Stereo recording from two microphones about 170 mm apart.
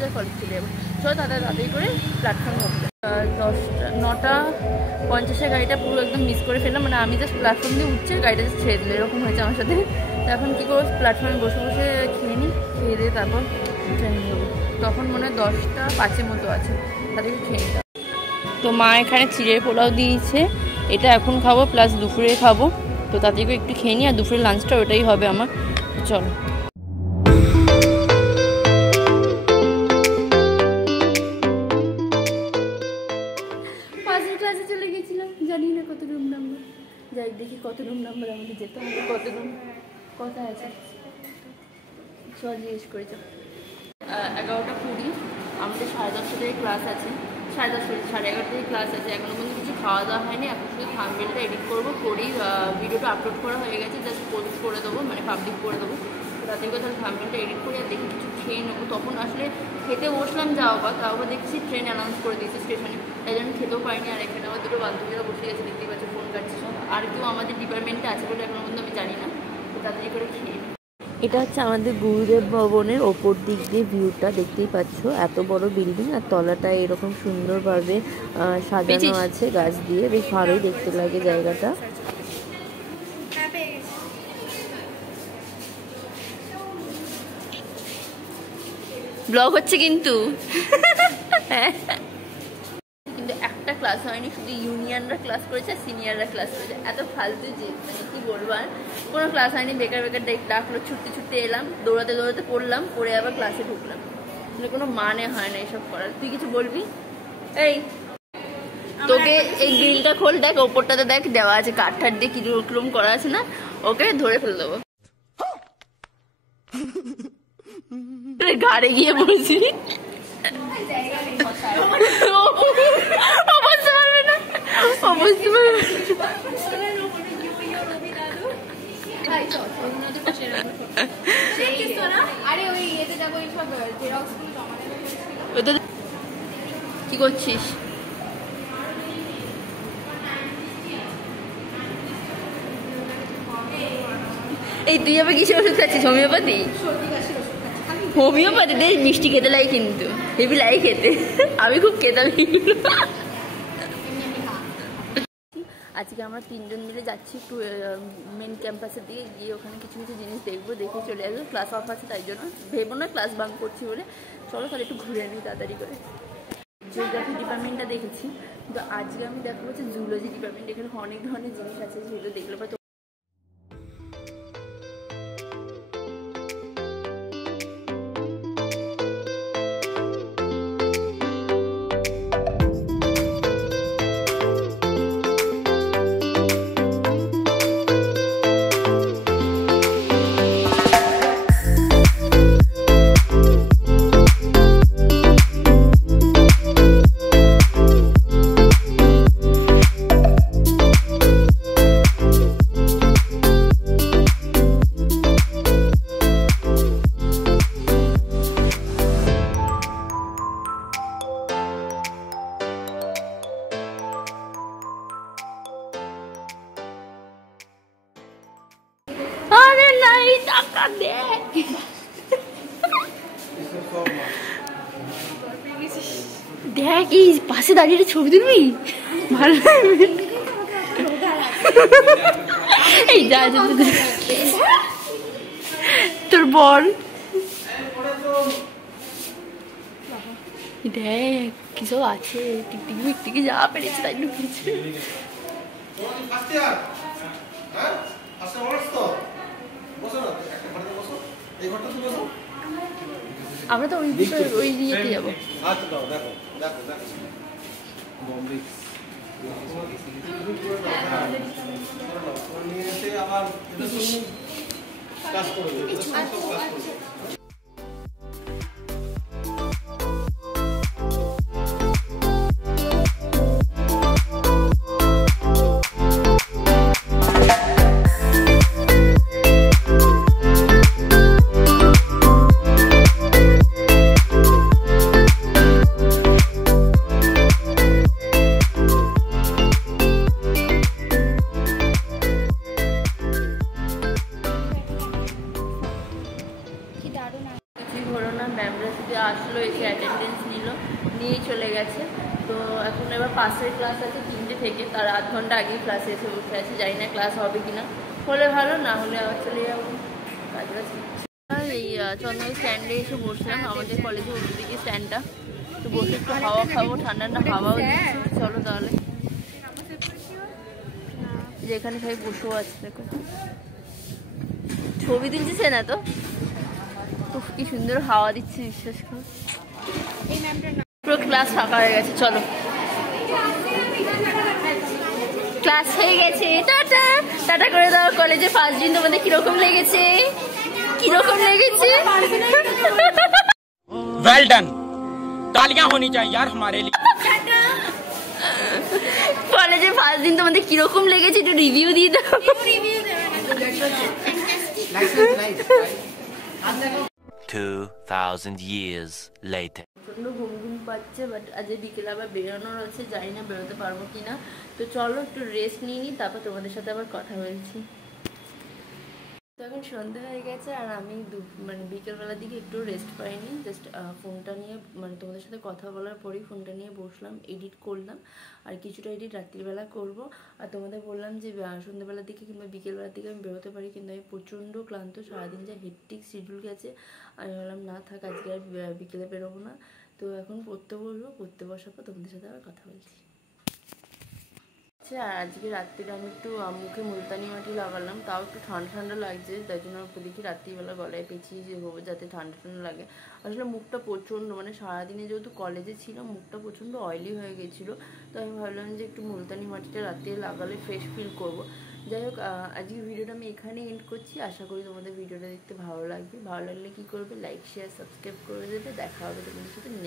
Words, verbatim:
College চলে যাবো। চলো তাড়াতাড়ি করে প্ল্যাটফর্মে উঠবে। দশটা নটা পঞ্চাশের গাড়িটা পুরো একদম মিস করে ফেললাম, মানে আমি জাস্ট প্ল্যাটফর্ম দিয়ে উঠছে গাড়িটা জাস্ট ছেড়ে দিল, এরকম হয়েছে আমার সাথে। তো এখন কী করবো, প্ল্যাটফর্মে বসে বসে খেয়ে নিই, খেয়ে দিয়ে তারপর ট্রেন নেবো। তখন মনে হয় দশটা পাঁচের মতো আছে, তাদেরকে খেয়ে নিতাম। তো মা এখানে চিড়ের পোলাও দিয়েছে, এটা এখন খাবো প্লাস দুপুরে খাবো। তো তাদেরকে একটু খেয়ে নিই, আর দুপুরে লাঞ্চটা ওটাই হবে আমার। চলো ক্লাসে চলে গেছিলাম, জানি না কত রুম নাম্বার, যাই দেখি কত রুম নাম্বার আমাদের যেতে হবে, কত রুম কথা আছে চল জিজ্ঞেস করে। চল এগারোটা কুড়ি, আমাদের সাড়ে দশটা থেকে ক্লাস আছে, সাড়ে দশটা সাড়ে এগারোটা থেকে ক্লাস আছে। এখনো পর্যন্ত কিছু খাওয়া দাওয়া হয়নি, এখন শুধু থাম্বনেলটা এডিট করবো, করি ভিডিওটা আপলোড করা হয়ে গেছে, জাস্ট পোস্ট করে দেবো, মানে পাবলিক করে দেবো। তাদেরকে তাহলে থাম্বনেলটা এডিট করে আর দেখি কিছু খেয়ে নেবো। তখন আসলে খেতে বসলাম, যাও বা তাও আবার দেখছি ট্রেন অ্যানাউন্স করে দিয়েছে স্টেশনে, তাই জন্য খেতেও পারিনি। আর এখানে আমার দুটো বান্ধবীরা বসে গেছে, দেখতেই পাচ্ছি ফোন কাটছে সব। আর কেউ আমাদের ডিপার্টমেন্টে আছে বলে এখনো পর্যন্ত আমি জানি না, তো তাড়াতাড়ি করে খেয়ে নিই। এটা হচ্ছে আমাদের গুরুদেব ভবনের ওপর দিক দিয়ে ভিউটা, দেখতেই পাচ্ছ এত বড় বিল্ডিং, আর তলাটা এরকম সুন্দরভাবে সাজানো আছে গাছ দিয়ে, বেশ ভালোই দেখতে লাগে জায়গাটা। ব্লগ হচ্ছে কিন্তু কিন্তু একটা ক্লাস হয়নি, শুধু ইউনিয়নরা ক্লাস করেছে, সিনিয়ররা ক্লাস করেছে। এত ফালতু যে মানে কি বলবো, আর কোনো ক্লাস হয়নি, বেকার বেকার ডাকলো, ছুটতে ছুটতে এলাম, দৌড়াতে দৌড়াতে পড়লাম, পড়ে আবার ক্লাসে ঢুকলাম, মানে কোনো মানে হয় না এসব করার। তুই কিছু বলবি? এই তোকে এই গ্রিলটা খোল, দেখ ওপরটাতে দেখ দেওয়া আছে কাঠ ঠাট দিয়ে কিরকম করা আছে না, ওকে ধরে ফেলে দেবো। ঘাড়ে গিয়ে বসি বুঝতে পারবে না, বুঝতে পারবে কি করছিস? এই তুই আবার কিসের ওষুধ খাচ্ছিস? হোমিওপ্যাথি? হোমিওপ্যাথি দিয়ে মিষ্টি খেতে লাগে, কিন্তু হেবি লাগে খেতে, আমি খুব খেতাম। আজকে আমরা তিনজন মিলে যাচ্ছি একটু মেন ক্যাম্পাসের দিকে, গিয়ে ওখানে কিছু কিছু জিনিস দেখবো, দেখে চলে আসবো। ক্লাস অফ আছে তাই জন্য, ভেবো না ক্লাস বাঙ্ক করছি বলে। চলো তাহলে একটু ঘুরে নিই তাড়াতাড়ি করে। জিওগ্রাফি ডিপার্টমেন্টটা দেখেছি, কিন্তু আজকে আমি দেখা হচ্ছে জুলজি ডিপার্টমেন্ট। এখানে অনেক ধরনের জিনিস আছে, যেগুলো দেখলে পরে Aray, naiyak kami! দেখ এই পাশে দাঁড়িয়ে ছবি তুলবি ভালো লাগবে এই যা তোর বল দেখ কিসব আছে টিকটিকি মিকটিকি যা পেরেছে তাই লুকিয়েছে আমরা তো ওই ওই দিয়েতে যাবো আসলো এসে অ্যাটেন্ডেন্স নিল নিয়ে চলে গেছে তো এখন এবার পাশের ক্লাস আছে তিনটে থেকে তার আধ ঘন্টা আগেই ক্লাসে এসে বসে আছে জানি না ক্লাস হবে কিনা হলে ভালো না হলে আবার চলে যাবো কাজ বাজ এই চন্দন স্ট্যান্ডে এসে বসলাম আমাদের কলেজের উল্টো দিকে স্ট্যান্ডটা তো বসে একটু হাওয়া খাবো ঠান্ডা ঠান্ডা হাওয়াও দিচ্ছে চলো তাহলে যেখানে সবাই বসেও আছে দেখো ছবি তুলছে না তো কি সুন্দর হাওয়া দিচ্ছে বিশ্বাস করো পুরো ক্লাস ফাঁকা হয়ে গেছে চলো ক্লাস হয়ে গেছে টাটা টাটা করে দাও কলেজে ফার্স্ট দিন তোমাদের কিরকম লেগেছে কিরকম লেগেছে वेल डन तालियां होनी चाहिए यार हमारे लिए কলেজে ফার্স্ট দিন তোমাদের কিরকম লেগেছে একটু রিভিউ দিয়ে দাও রিভিউ দেবে না two thousand years later প্রচন্ড ঘুম ঘুম পাচ্ছে বাট আজ বিকেলে আবার বেরোনোর আছে জানি না বেরোতে পারবো কিনা তো চলো একটু রেস্ট নিয়ে নিই তারপর তোমাদের সাথে আবার কথা বলছি তো এখন সন্ধ্যা হয়ে গেছে আর আমি মানে বিকেলবেলার দিকে একটু রেস্ট পাইনি জাস্ট ফোনটা নিয়ে মানে তোমাদের সাথে কথা বলার পরেই ফোনটা নিয়ে বসলাম এডিট করলাম আর কিছুটা এডিট রাত্রিবেলা করব আর তোমাদের বললাম যে সন্ধ্যাবেলার দিকে কিংবা বিকেলবেলার দিকে আমি বেরোতে পারি কিন্তু আমি প্রচণ্ড ক্লান্ত সারাদিন যা হেক্টিক শিডিউল গেছে আমি বললাম না থাক আজকে আর বিকেলে বেরোবো না তো এখন পড়তে বলবো পড়তে বসার পর তোমাদের সাথে আবার কথা বলছি আর আজকে রাত্রিটা আমি একটু মুখে মুলতানি মাটি লাগালাম তাও একটু ঠান্ডা ঠান্ডা লাগছে তাই জন্য দেখি রাত্রিবেলা গলায় পেঁচিয়ে যে হবো যাতে ঠান্ডা ঠান্ডা লাগে আসলে মুখটা প্রচণ্ড মানে সারাদিনে যেহেতু কলেজে ছিল মুখটা প্রচণ্ড অয়েলি হয়ে গেছিলো তো আমি ভাবলাম যে একটু মুলতানি মাটিটা রাত্রে লাগালে ফ্রেশ ফিল করবো যাই হোক আজকে ভিডিওটা আমি এখানেই এন্ড করছি আশা করি তোমাদের ভিডিওটা দেখতে ভালো লাগবে ভালো লাগলে কী করবে লাইক শেয়ার সাবস্ক্রাইব করে দেবে দেখা হবে তোমাদের সাথে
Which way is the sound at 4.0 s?
15° left (ahead or behind).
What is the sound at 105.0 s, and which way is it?
A woman's voice, centre (ahead or behind).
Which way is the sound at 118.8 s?
25° left (ahead or behind).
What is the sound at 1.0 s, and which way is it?
Speech, 10° left (ahead or behind).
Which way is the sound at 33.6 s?
20° left (ahead or behind).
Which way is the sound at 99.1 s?
10° left (ahead or behind).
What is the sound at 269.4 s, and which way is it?
Music, centre (ahead or behind).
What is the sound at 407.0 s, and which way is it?
Speech, 10° left (ahead or behind).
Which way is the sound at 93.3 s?
5° left (ahead or behind).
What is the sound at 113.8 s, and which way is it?
A woman's voice, 10° left (ahead or behind).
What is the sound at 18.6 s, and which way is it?
Speech, 5° left (ahead or behind).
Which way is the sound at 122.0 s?
30° left (ahead or behind).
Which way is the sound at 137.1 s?
25° left (ahead or behind).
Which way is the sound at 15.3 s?
10° left (ahead or behind).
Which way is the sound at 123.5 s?
10° left (ahead or behind).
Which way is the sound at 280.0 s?
Centre (ahead or behind).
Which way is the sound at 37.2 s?
15° left (ahead or behind).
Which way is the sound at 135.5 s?
35° left (ahead or behind).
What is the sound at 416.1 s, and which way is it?
Speech, 5° left (ahead or behind).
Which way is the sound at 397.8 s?
10° left (ahead or behind).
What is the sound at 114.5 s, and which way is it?
A woman's voice, 25° left (ahead or behind).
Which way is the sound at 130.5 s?
5° left (ahead or behind).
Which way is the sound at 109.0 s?
20° left (ahead or behind).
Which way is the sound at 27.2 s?
Centre (ahead or behind).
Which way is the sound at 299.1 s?
10° left (ahead or behind).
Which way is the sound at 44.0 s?
5° left (ahead or behind).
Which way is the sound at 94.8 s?
5° left (ahead or behind).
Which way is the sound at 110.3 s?
30° left (ahead or behind).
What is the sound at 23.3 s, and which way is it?
Speech, 5° left (ahead or behind).